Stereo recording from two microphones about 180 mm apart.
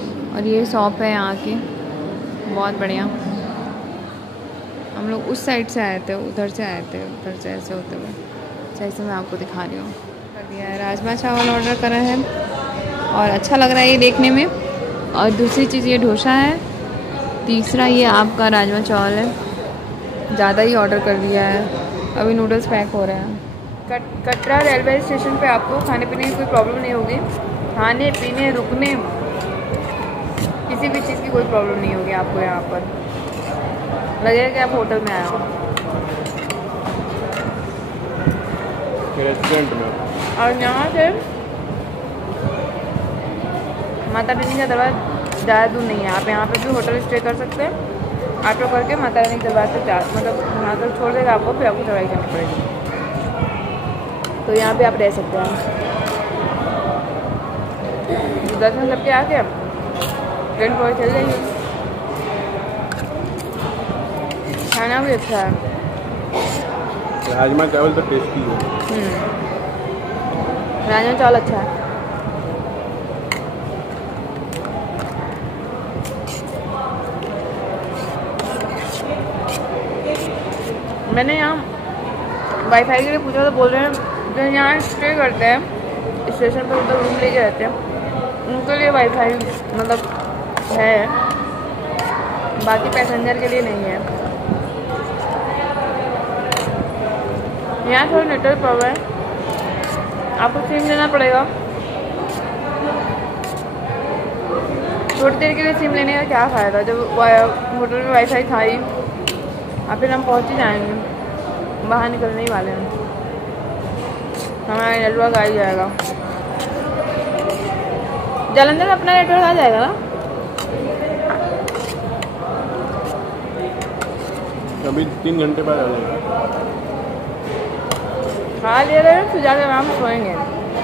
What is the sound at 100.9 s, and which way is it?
A woman's voice, 5° left (ahead or behind).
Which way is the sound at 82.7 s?
5° left (ahead or behind).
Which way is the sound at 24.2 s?
Centre (ahead or behind).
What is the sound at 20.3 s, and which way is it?
A woman's voice, 10° right (ahead or behind).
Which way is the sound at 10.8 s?
10° right (ahead or behind).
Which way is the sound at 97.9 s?
5° left (ahead or behind).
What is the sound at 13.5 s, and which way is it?
A woman's voice, 10° right (ahead or behind).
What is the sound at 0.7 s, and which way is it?
A woman's voice, 10° right (ahead or behind).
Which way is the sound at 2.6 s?
5° right (ahead or behind).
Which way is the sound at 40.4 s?
5° left (ahead or behind).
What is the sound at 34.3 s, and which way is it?
Speech, centre (ahead or behind).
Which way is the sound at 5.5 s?
Centre (ahead or behind).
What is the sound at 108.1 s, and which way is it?
A woman's voice, 5° left (ahead or behind).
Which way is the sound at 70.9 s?
Centre (ahead or behind).